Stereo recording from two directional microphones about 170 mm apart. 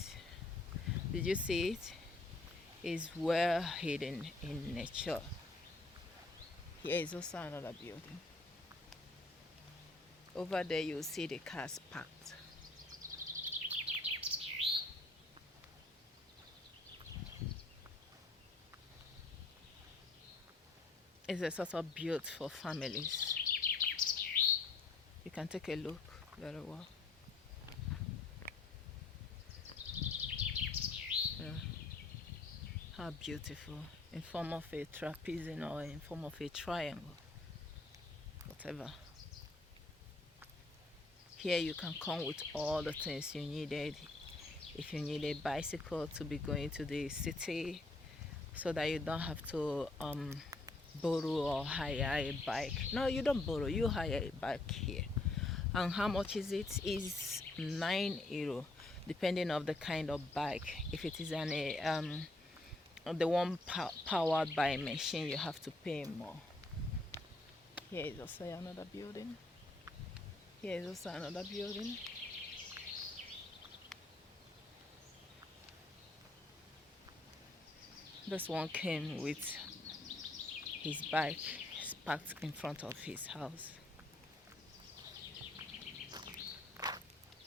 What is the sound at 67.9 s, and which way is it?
Speech, 15° left (ahead or behind).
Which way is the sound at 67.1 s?
15° left (ahead or behind).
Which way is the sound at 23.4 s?
55° left (ahead or behind).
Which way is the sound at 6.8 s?
10° left (ahead or behind).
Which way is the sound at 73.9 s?
Centre (ahead or behind).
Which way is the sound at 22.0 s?
5° right (ahead or behind).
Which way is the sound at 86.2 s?
25° right (ahead or behind).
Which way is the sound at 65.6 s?
5° left (ahead or behind).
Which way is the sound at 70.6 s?
5° left (ahead or behind).